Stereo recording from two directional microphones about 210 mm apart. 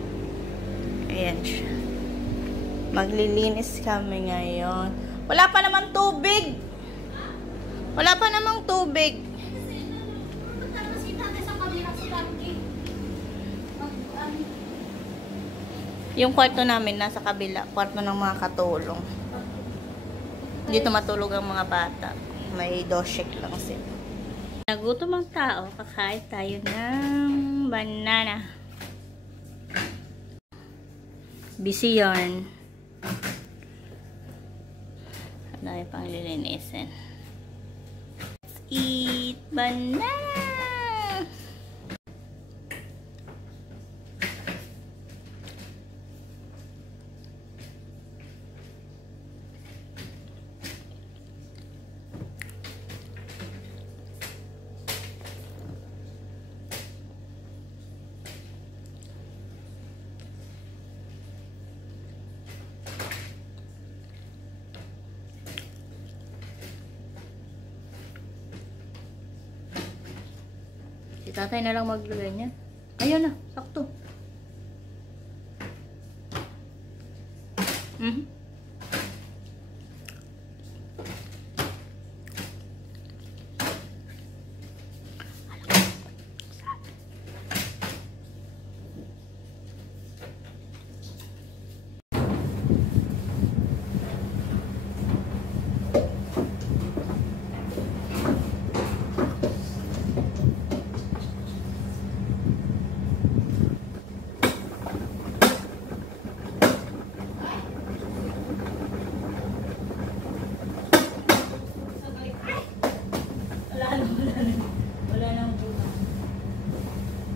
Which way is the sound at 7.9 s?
Centre (ahead or behind).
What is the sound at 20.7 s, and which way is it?
A woman's voice, 5° right (ahead or behind).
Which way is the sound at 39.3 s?
10° right (ahead or behind).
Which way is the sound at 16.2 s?
Centre (ahead or behind).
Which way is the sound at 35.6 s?
5° left (ahead or behind).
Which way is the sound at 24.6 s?
5° right (ahead or behind).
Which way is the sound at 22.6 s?
20° right (ahead or behind).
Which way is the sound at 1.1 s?
5° right (ahead or behind).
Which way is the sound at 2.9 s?
10° right (ahead or behind).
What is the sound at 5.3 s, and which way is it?
A woman's voice, 20° right (ahead or behind).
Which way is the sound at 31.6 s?
15° right (ahead or behind).